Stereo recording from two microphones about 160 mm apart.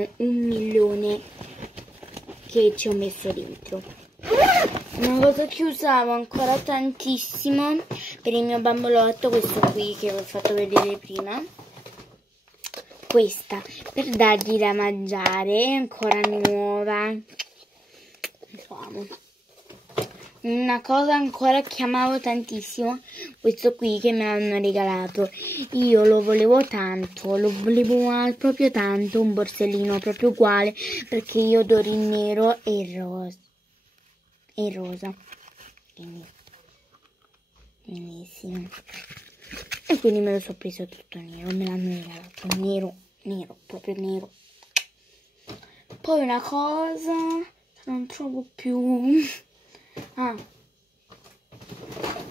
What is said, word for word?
un millone che ci ho messo dentro. Una cosa che usavo ancora tantissimo per il mio bambolotto, questo qui che vi ho fatto vedere prima, questa per dargli da mangiare, ancora nuova. Insomma, una cosa ancora che amavo tantissimo, questo qui che me l'hanno regalato. Io lo volevo tanto, lo volevo proprio tanto, un borsellino proprio uguale, perché io adoro il nero e il rosa. E il rosa. Quindi, benissimo. E quindi me lo sono preso tutto nero, me l'hanno regalato nero, nero, proprio nero. Poi una cosa, non trovo più... Ah,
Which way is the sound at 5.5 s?
Centre (ahead or behind).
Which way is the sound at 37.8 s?
5° left (ahead or behind).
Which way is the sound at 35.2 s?
55° right (ahead or behind).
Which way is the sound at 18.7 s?
10° right (ahead or behind).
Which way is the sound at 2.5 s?
10° left (ahead or behind).